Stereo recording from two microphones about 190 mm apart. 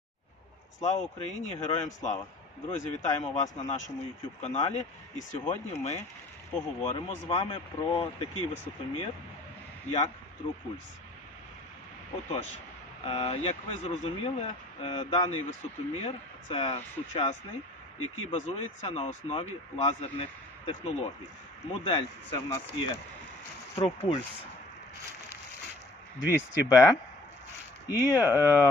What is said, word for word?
Слава Україні! Героям слава! Друзі, вітаємо вас на нашому YouTube каналі. І сьогодні ми поговоримо з вами про такий висотомір, як TruePulse. Отож, як ви зрозуміли, даний висотомір – це сучасний, який базується на основі лазерних технологій. Модель – це в нас є TruePulse двісті бі. І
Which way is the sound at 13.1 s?
30° left (ahead or behind).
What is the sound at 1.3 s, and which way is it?
Speech, 40° left (ahead or behind).